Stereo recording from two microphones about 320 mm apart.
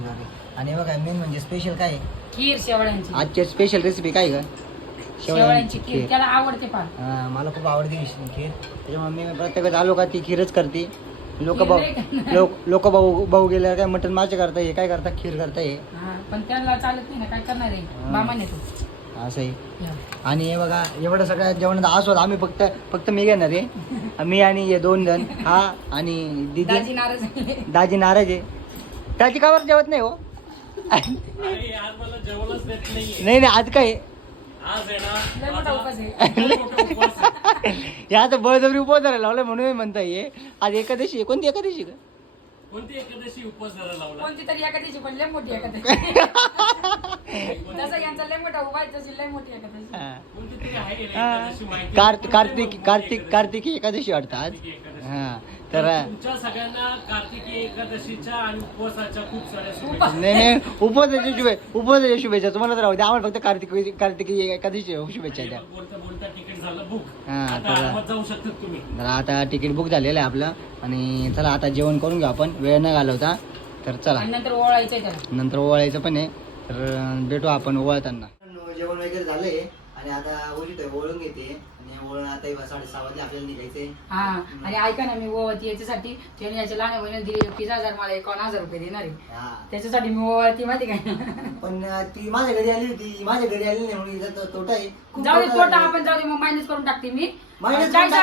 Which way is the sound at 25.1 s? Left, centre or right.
Centre.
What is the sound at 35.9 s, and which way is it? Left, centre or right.
Speech, centre.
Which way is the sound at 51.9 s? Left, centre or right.
Centre.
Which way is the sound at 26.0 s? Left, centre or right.
Centre.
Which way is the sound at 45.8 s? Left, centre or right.
Centre.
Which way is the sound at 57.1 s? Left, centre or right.
Centre.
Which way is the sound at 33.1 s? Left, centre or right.
Centre.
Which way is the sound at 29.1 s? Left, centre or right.
Centre.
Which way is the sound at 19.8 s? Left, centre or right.
Centre.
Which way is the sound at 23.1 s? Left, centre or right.
Centre.